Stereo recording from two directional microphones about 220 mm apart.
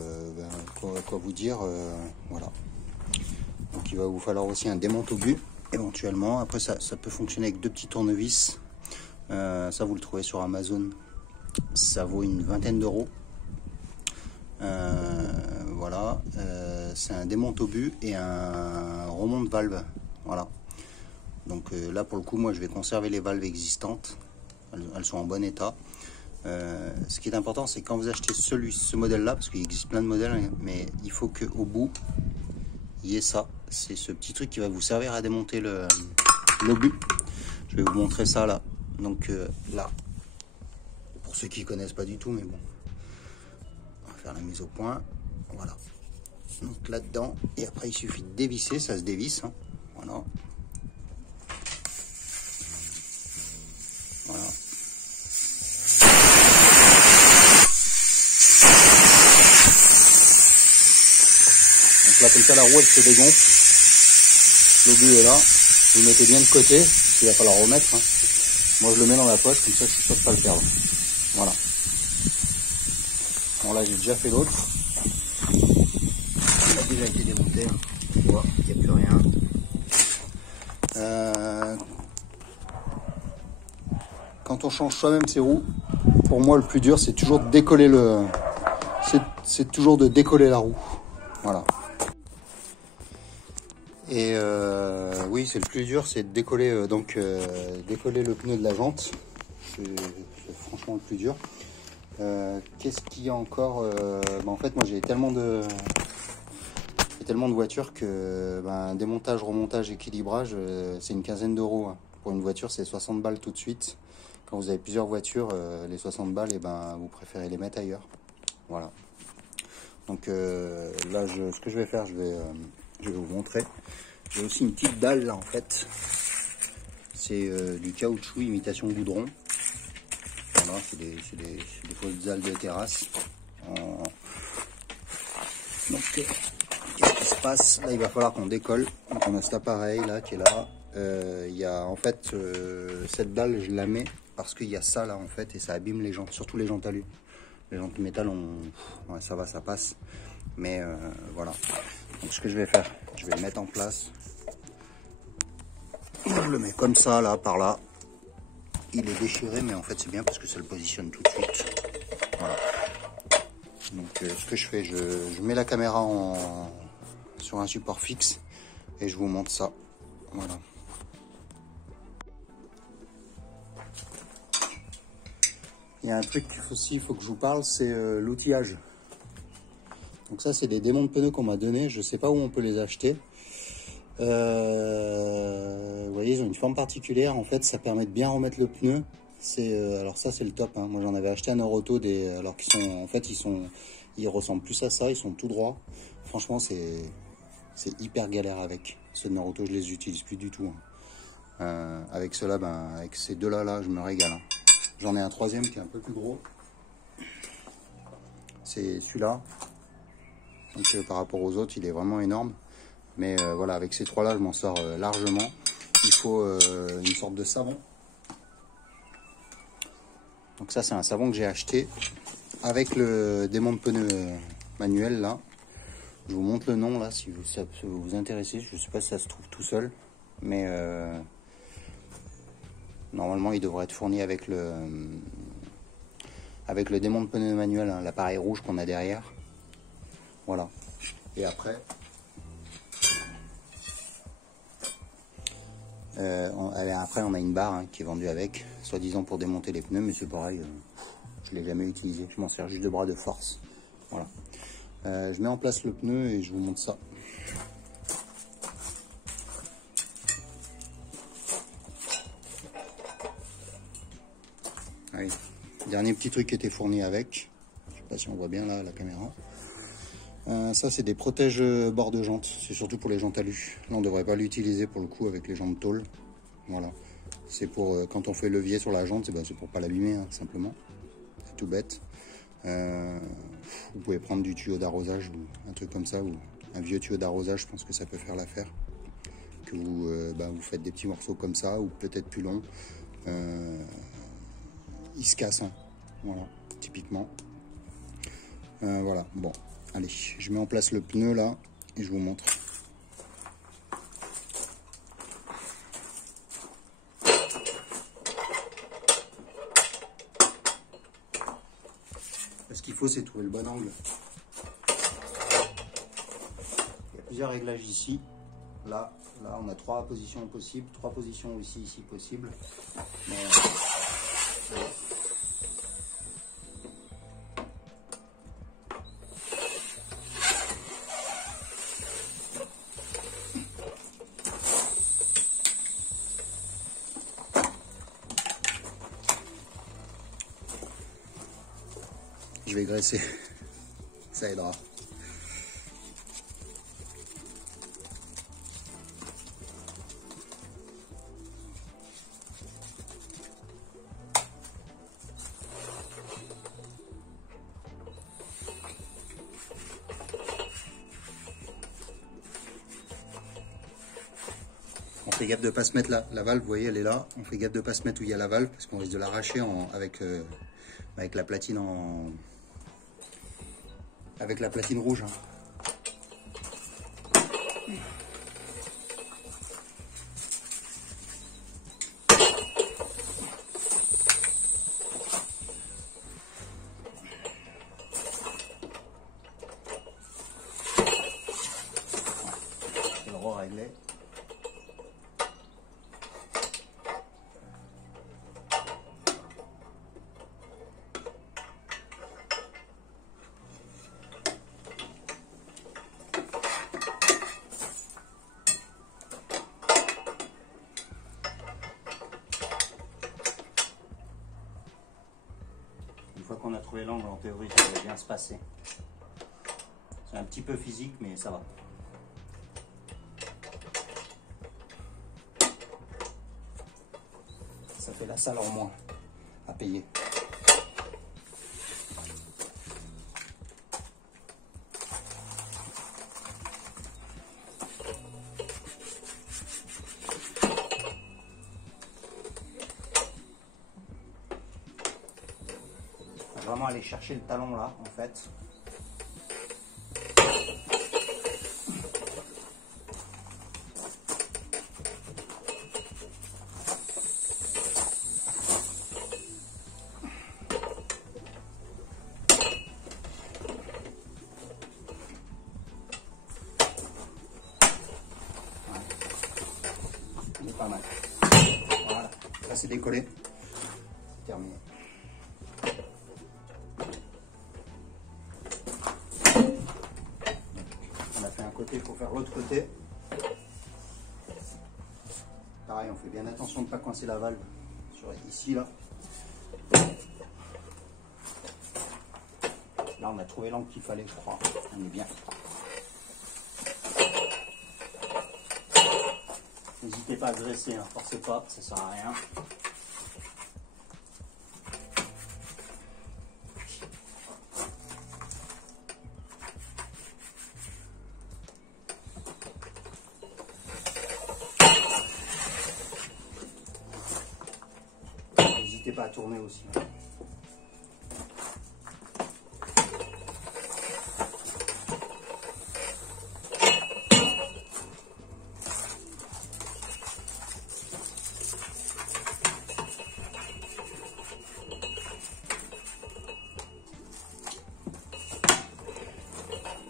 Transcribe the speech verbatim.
Euh, ben, quoi, quoi vous dire, euh, voilà. Donc il va vous falloir aussi un démonte-obus éventuellement. Après ça, ça peut fonctionner avec deux petits tournevis. Euh, ça vous le trouvez sur Amazon. Ça vaut une vingtaine d'euros. Euh, voilà, euh, c'est un démonte-obus et un remonte-valve. Voilà. Donc euh, là pour le coup, moi je vais conserver les valves existantes. Elles, elles sont en bon état. Euh, ce qui est important, c'est quand vous achetez celui, ce modèle-là, parce qu'il existe plein de modèles, mais il faut qu'au bout, il y ait ça. C'est ce petit truc qui va vous servir à démonter l'obus. Je vais vous montrer ça là. Donc euh, là, pour ceux qui ne connaissent pas du tout, mais bon, on va faire la mise au point. Voilà. Donc là-dedans, et après il suffit de dévisser, ça se dévisse. Hein. Voilà. Voilà. Là, comme ça, la roue elle se dégonfle. L'obus est là. Vous le mettez bien de côté, il va falloir remettre. Hein. Moi, je le mets dans la poche, comme ça, je suis sûr de pas le perdre. Voilà. Bon, là, j'ai déjà fait l'autre. Il a déjà été démonté. Hein. On voit, il n'y a plus rien. Euh... Quand on change soi-même ses roues, pour moi, le plus dur, c'est toujours de décoller le. C'est toujours de décoller la roue. Voilà. Et euh, oui, c'est le plus dur, c'est de décoller euh, donc euh, décoller le pneu de la jante. C'est franchement le plus dur. Euh, Qu'est-ce qu'il y a encore euh, bah, en fait, moi j'ai tellement de tellement de voitures que bah, démontage, remontage, équilibrage, euh, c'est une quinzaine d'euros. Hein. Pour une voiture, c'est soixante balles tout de suite. Quand vous avez plusieurs voitures, euh, les soixante balles, et ben vous préférez les mettre ailleurs. Voilà. Donc euh, là, je, ce que je vais faire, je vais, euh, je vais vous montrer. J'ai aussi une petite dalle là en fait. C'est euh, du caoutchouc imitation goudron. Voilà, c'est des, des, des fausses dalles de terrasse. En... Donc euh, qu'est-ce qui se passe? Là, il va falloir qu'on décolle. Donc on a cet appareil là qui est là. Euh, il y a en fait euh, cette dalle, je la mets parce qu'il y a ça là en fait et ça abîme les jantes, surtout les jantes alu. Les jantes métal, on... ouais, ça va, ça passe. Mais euh, voilà. Donc ce que je vais faire, je vais le mettre en place. Je le mets comme ça, là, par là. Il est déchiré, mais en fait c'est bien parce que ça le positionne tout de suite. Voilà. Donc euh, ce que je fais, je, je mets la caméra en... sur un support fixe et je vous montre ça. Voilà. Il y a un truc aussi, il faut que je vous parle, c'est euh, l'outillage. Donc ça, c'est des démonte pneus qu'on m'a donné. Je ne sais pas où on peut les acheter. Euh, vous voyez, ils ont une forme particulière. En fait, ça permet de bien remettre le pneu. C'est euh, alors ça, c'est le top. Hein. Moi, j'en avais acheté un Euroauto des, alors qu'ils sont, en fait, ils sont, ils ressemblent plus à ça. Ils sont tout droits. Franchement, c'est, c'est hyper galère avec. Ceux de Euroauto, je les utilise plus du tout. Hein. Euh, avec ceux-là, ben, avec ces deux-là, là, je me régale. Hein. J'en ai un troisième qui est un peu plus gros. C'est celui-là. Donc euh, par rapport aux autres, il est vraiment énorme. Mais euh, voilà, avec ces trois-là, je m'en sors euh, largement. Il faut euh, une sorte de savon. Donc ça, c'est un savon que j'ai acheté avec le démonte pneu manuel là. Je vous montre le nom là, si vous, ça peut vous intéresser. Je ne sais pas si ça se trouve tout seul, mais euh, normalement, il devrait être fourni avec le avec le démonte pneu manuel, hein, l'appareil rouge qu'on a derrière. Voilà. Et après, euh, on, après on a une barre hein, qui est vendue avec, soi-disant pour démonter les pneus, mais c'est pareil, euh, je l'ai jamais utilisé. Je m'en sers juste de bras de force. Voilà. Euh, je mets en place le pneu et je vous montre ça. Allez. Dernier petit truc qui était fourni avec. Je sais pas si on voit bien là la caméra. Euh, ça c'est des protèges bords de jantes, c'est surtout pour les jantes alu. Là on ne devrait pas l'utiliser pour le coup avec les jantes tôle. Voilà. C'est pour, euh, quand on fait levier sur la jante, c'est bah, pour pas l'abîmer, hein, simplement. C'est tout bête. Euh, vous pouvez prendre du tuyau d'arrosage ou un truc comme ça, ou un vieux tuyau d'arrosage, je pense que ça peut faire l'affaire. Que vous, euh, bah, vous faites des petits morceaux comme ça, ou peut-être plus longs. Euh, il se casse, hein. Voilà, typiquement. Euh, voilà, bon, allez, je mets en place le pneu là, et je vous montre. Ce qu'il faut, c'est trouver le bon angle. Il y a plusieurs réglages ici. Là, là, on a trois positions possibles, trois positions aussi ici possibles. Mais, euh, je vais graisser, ça aidera. On fait gaffe de ne pas se mettre là, la valve, vous voyez, elle est là. On fait gaffe de ne pas se mettre où il y a la valve, parce qu'on risque de l'arracher avec, euh, avec la platine en... avec la platine rouge. C'est le re-réglé. Une fois qu'on a trouvé l'angle, en théorie, ça va bien se passer. C'est un petit peu physique, mais ça va. Ça fait la salle en moins à payer. Vraiment aller chercher le talon là en fait. Ouais. Il est pas mal. Voilà, là c'est décollé. C'est terminé. Il faut faire l'autre côté. Pareil, on fait bien attention de ne pas coincer la valve sur ici là. Là, on a trouvé l'angle qu'il fallait, je crois. On est bien. N'hésitez pas à graisser, hein. Forcez pas, ça sert à rien. N'hésitez pas à tourner aussi.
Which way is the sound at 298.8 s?
45° right (ahead or behind).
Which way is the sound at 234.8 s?
Centre (ahead or behind).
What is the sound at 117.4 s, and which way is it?
Speech, centre (ahead or behind).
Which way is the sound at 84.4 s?
Centre (ahead or behind).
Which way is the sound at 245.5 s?
30° right (ahead or behind).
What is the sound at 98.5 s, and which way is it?
Speech, 15° right (ahead or behind).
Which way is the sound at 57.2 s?
Centre (ahead or behind).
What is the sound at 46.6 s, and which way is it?
Speech, centre (ahead or behind).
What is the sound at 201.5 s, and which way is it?
Speech, centre (ahead or behind).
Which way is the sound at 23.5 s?
Centre (ahead or behind).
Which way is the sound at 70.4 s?
10° right (ahead or behind).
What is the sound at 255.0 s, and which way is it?
Speech, 15° right (ahead or behind).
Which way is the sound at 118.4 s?
5° left (ahead or behind).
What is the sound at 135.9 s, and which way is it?
Speech, centre (ahead or behind).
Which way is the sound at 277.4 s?
40° right (ahead or behind).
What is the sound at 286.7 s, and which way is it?
Speech, 35° right (ahead or behind).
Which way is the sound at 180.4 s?
20° right (ahead or behind).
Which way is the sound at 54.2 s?
10° right (ahead or behind).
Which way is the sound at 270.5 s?
30° right (ahead or behind).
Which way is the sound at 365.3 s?
45° right (ahead or behind).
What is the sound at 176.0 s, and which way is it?
Speech, 10° right (ahead or behind).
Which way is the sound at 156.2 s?
10° left (ahead or behind).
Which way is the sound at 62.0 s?
Centre (ahead or behind).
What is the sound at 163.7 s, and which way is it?
Stir, 25° right (ahead or behind).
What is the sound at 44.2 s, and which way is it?
Speech, centre (ahead or behind).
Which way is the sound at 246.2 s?
15° right (ahead or behind).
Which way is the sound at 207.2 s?
60° right (ahead or behind).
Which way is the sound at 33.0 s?
Centre (ahead or behind).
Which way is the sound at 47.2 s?
Centre (ahead or behind).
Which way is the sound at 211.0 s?
Centre (ahead or behind).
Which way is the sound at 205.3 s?
30° right (ahead or behind).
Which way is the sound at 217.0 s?
40° right (ahead or behind).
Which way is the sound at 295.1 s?
35° right (ahead or behind).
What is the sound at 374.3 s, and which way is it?
Speech, 45° right (ahead or behind).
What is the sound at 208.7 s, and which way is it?
Speech, 5° right (ahead or behind).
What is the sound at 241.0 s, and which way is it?
Speech, 45° right (ahead or behind).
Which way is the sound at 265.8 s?
40° right (ahead or behind).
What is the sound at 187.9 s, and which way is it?
Speech, 30° right (ahead or behind).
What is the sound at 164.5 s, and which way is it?
Speech, 5° right (ahead or behind).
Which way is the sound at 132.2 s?
5° left (ahead or behind).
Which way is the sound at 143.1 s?
5° right (ahead or behind).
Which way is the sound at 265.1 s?
50° right (ahead or behind).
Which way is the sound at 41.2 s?
Centre (ahead or behind).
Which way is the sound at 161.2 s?
45° right (ahead or behind).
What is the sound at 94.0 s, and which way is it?
Speech, 5° right (ahead or behind).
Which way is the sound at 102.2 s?
20° right (ahead or behind).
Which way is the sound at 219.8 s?
20° right (ahead or behind).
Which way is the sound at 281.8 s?
40° right (ahead or behind).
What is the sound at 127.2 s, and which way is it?
Speech, centre (ahead or behind).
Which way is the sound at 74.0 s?
Centre (ahead or behind).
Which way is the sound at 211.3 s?
Centre (ahead or behind).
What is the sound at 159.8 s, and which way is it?
Speech, centre (ahead or behind).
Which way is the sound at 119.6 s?
5° right (ahead or behind).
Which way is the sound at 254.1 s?
35° right (ahead or behind).